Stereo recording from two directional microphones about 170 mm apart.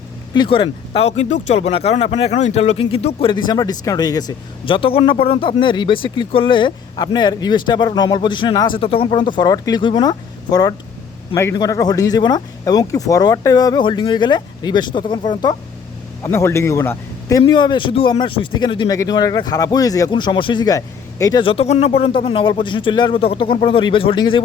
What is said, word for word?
Click করেন তাও কিন্তু চলবে না, কারণ আপনার এখনও ইন্টারলকিং কিন্তু করে দিয়েছি আমরা, ডিসকাউন্ট হয়ে গেছে। যতক্ষণ না পর্যন্ত আপনি রিবেসে ক্লিক করলে আপনার রিবেসটা আবার নর্মাল পজিশনে না আসে ততক্ষণ পর্যন্ত ফরওয়ার্ড ক্লিক হইব না, ফরওয়ার্ড মার্কেটিং কন্ট্রাক্টর হোল্ডিং হয়ে যাব না, এবং কি ফরওয়ার্ডটা এভাবে হোল্ডিং হয়ে গেলে রিবেস ততক্ষণ পর্যন্ত আপনার হোল্ডিং হইব না। তেমনিভাবে শুধু আপনার সুইচ থেকে যদি মার্কেটিং কন্ট্রাক্টর খারাপ হয়ে যায়, কোনো সমস্যা হয়ে যায়, এইটা যতক্ষণ না পর্যন্ত আপনার নর্মাল পজিশনে চলে আসবে ততক্ষণ পর্যন্ত রিবেস হোল্ডিংয়ে যাব।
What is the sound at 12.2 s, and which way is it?
Speech, 25° left (ahead or behind).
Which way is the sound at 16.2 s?
15° left (ahead or behind).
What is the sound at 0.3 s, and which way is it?
Speech, 30° left (ahead or behind).